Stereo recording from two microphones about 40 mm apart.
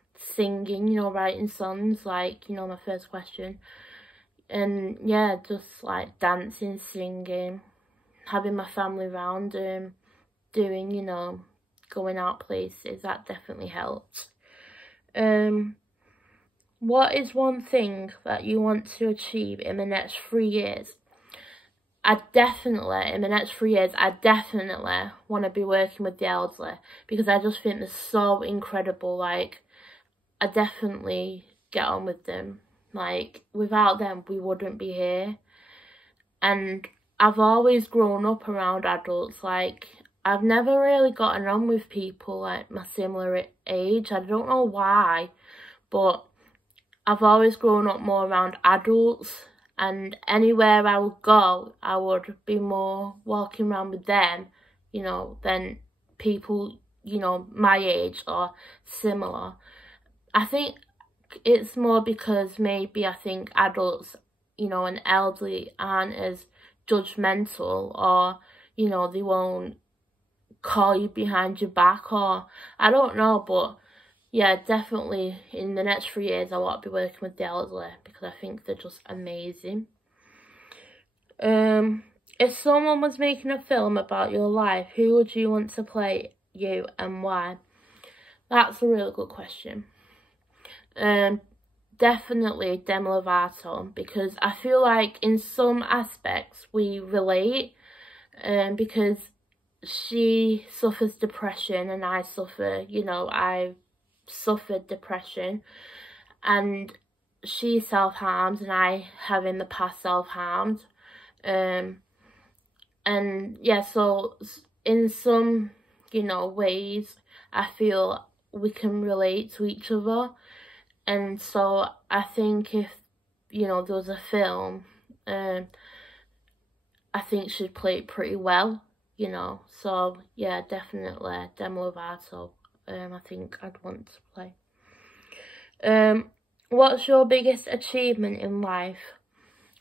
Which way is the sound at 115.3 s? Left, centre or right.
Right.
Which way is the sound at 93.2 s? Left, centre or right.
Right.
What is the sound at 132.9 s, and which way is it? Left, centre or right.
Speech, right.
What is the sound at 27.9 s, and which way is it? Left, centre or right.
A woman's voice, centre.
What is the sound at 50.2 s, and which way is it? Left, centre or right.
Speech, right.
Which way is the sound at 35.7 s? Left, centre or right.
Right.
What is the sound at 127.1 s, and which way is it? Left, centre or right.
A woman's voice, centre.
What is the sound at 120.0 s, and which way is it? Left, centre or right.
Speech, centre.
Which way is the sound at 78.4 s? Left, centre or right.
Right.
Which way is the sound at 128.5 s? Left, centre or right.
Right.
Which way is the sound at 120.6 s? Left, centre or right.
Right.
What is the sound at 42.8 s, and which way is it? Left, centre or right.
A woman's voice, right.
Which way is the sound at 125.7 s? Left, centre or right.
Centre.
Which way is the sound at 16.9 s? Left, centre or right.
Right.